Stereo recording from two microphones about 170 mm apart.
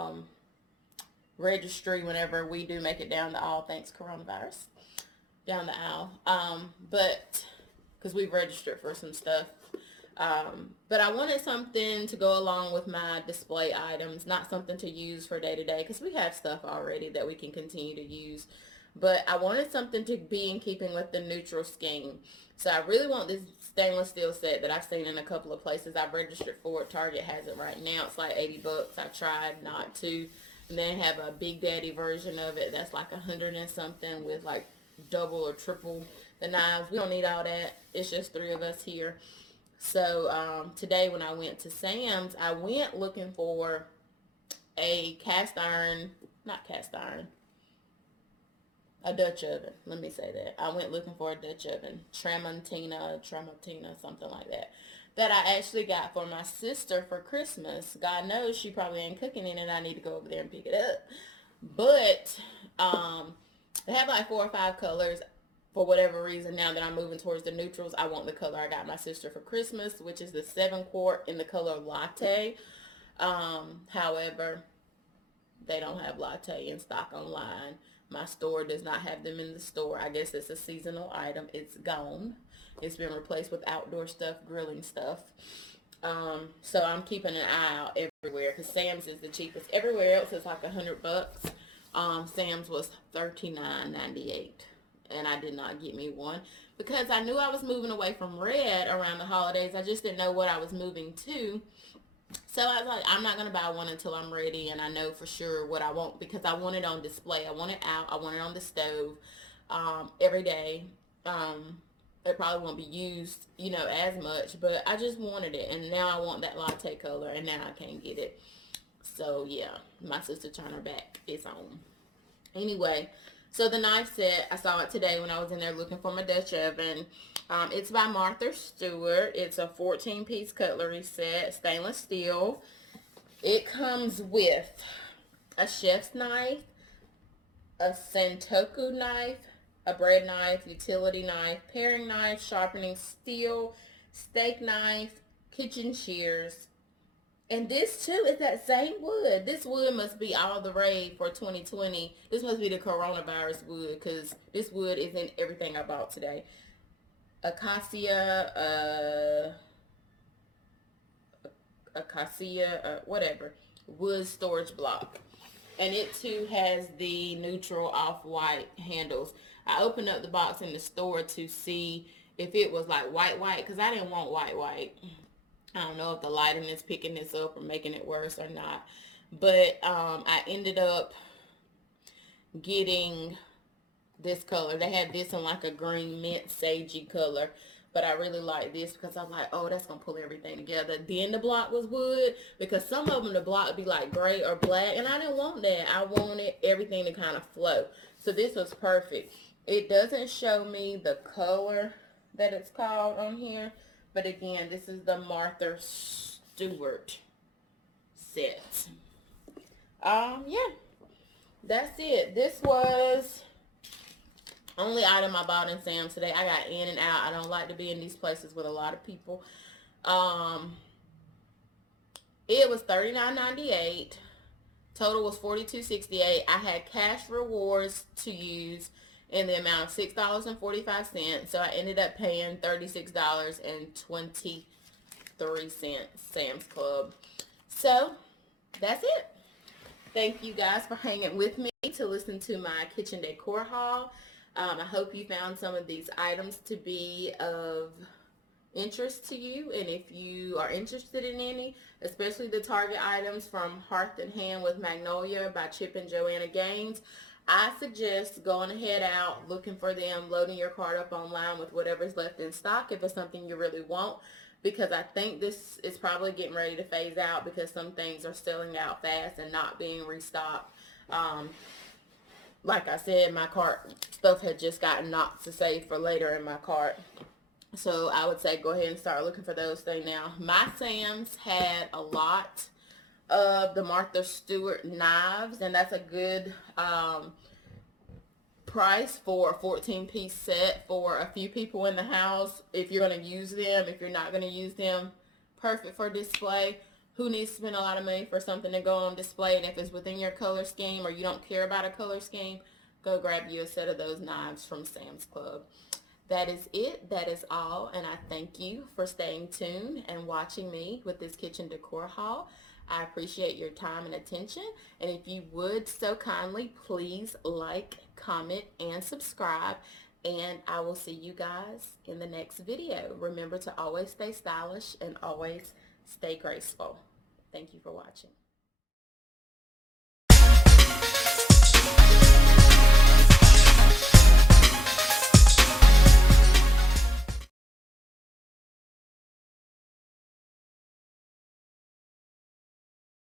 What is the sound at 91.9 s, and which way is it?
Speech, 30° left (ahead or behind).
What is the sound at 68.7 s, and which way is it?
Speech, 30° left (ahead or behind).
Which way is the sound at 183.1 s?
30° left (ahead or behind).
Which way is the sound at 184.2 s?
30° left (ahead or behind).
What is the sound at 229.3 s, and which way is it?
Speech, 25° left (ahead or behind).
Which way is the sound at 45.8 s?
30° left (ahead or behind).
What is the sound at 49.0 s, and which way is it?
Speech, 30° left (ahead or behind).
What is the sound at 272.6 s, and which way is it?
Speech, 25° left (ahead or behind).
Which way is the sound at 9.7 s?
5° left (ahead or behind).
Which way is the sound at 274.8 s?
30° left (ahead or behind).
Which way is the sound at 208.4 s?
35° left (ahead or behind).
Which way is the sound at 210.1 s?
30° left (ahead or behind).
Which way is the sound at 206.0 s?
35° left (ahead or behind).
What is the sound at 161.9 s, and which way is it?
Speech, 30° left (ahead or behind).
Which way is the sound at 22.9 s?
25° left (ahead or behind).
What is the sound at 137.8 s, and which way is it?
A woman's voice, 25° left (ahead or behind).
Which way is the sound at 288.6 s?
25° left (ahead or behind).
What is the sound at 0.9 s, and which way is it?
Speech, 25° left (ahead or behind).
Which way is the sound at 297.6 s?
30° left (ahead or behind).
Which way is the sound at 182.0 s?
30° left (ahead or behind).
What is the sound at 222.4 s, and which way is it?
Speech, 25° left (ahead or behind).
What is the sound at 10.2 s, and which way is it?
Speech, 25° left (ahead or behind).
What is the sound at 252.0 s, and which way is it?
Speech, 20° left (ahead or behind).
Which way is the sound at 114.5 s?
30° left (ahead or behind).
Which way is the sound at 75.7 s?
30° left (ahead or behind).